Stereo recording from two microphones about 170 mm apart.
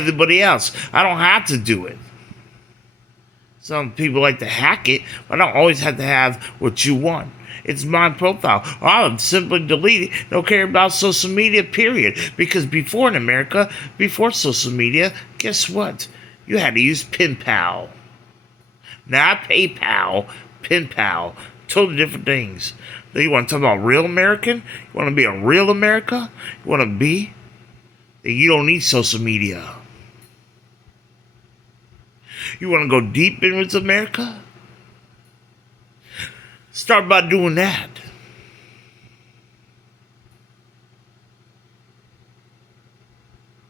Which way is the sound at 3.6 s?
5° right (ahead or behind).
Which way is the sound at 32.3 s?
5° right (ahead or behind).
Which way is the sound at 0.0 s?
5° right (ahead or behind).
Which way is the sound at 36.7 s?
15° right (ahead or behind).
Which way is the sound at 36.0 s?
5° right (ahead or behind).